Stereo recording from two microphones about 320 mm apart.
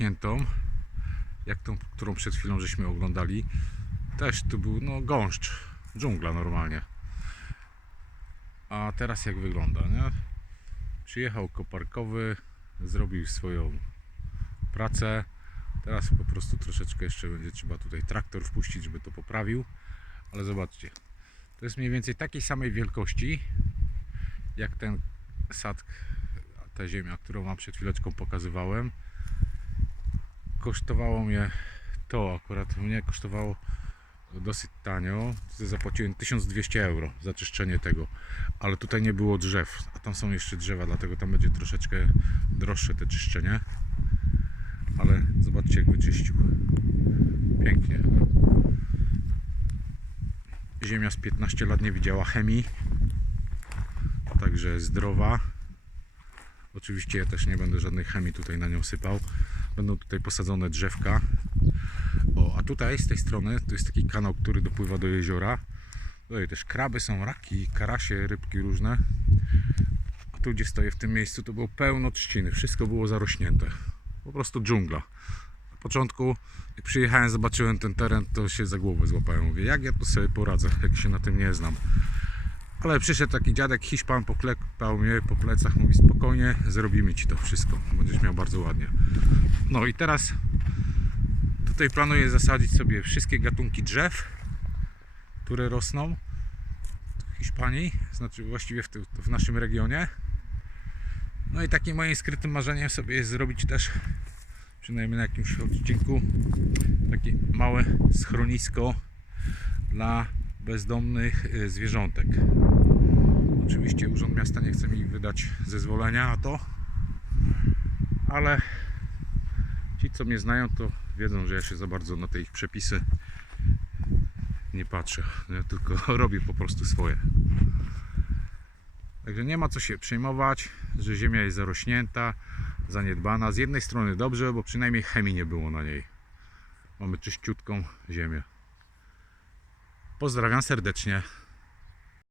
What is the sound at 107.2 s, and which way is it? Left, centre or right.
Speech, centre.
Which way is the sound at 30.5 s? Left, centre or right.
Centre.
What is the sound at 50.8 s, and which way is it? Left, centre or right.
Speech, centre.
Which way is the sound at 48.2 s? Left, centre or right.
Left.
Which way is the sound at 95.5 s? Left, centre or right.
Centre.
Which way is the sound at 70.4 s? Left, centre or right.
Centre.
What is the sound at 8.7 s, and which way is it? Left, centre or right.
Speech, centre.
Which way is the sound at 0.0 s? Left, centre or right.
Centre.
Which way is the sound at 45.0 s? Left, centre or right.
Centre.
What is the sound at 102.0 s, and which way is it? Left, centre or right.
Speech, centre.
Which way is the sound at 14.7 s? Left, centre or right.
Centre.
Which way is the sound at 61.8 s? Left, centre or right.
Centre.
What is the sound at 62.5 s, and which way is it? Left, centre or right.
Speech, centre.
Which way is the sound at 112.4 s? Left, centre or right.
Left.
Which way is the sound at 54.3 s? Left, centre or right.
Centre.